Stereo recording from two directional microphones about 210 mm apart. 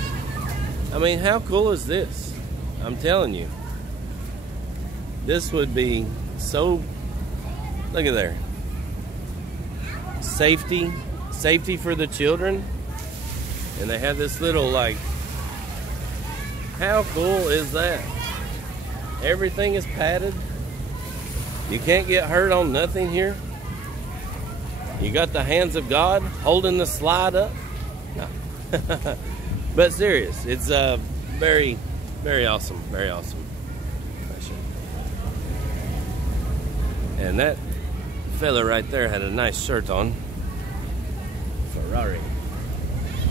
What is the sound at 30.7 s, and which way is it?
Speech, 25° right (ahead or behind).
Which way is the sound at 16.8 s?
10° right (ahead or behind).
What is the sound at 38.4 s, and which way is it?
Speech, 25° right (ahead or behind).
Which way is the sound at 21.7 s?
15° right (ahead or behind).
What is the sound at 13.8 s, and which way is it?
Speech, 15° right (ahead or behind).